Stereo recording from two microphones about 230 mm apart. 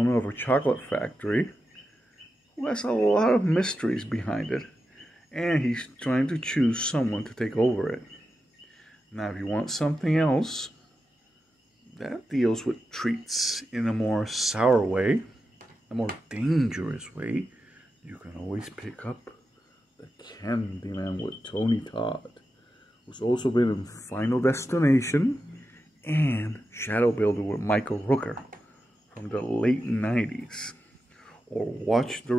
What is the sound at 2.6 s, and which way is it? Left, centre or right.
Speech, centre.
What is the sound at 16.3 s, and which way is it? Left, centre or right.
Speech, centre.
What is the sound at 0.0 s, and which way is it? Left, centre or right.
Speech, centre.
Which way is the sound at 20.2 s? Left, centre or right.
Centre.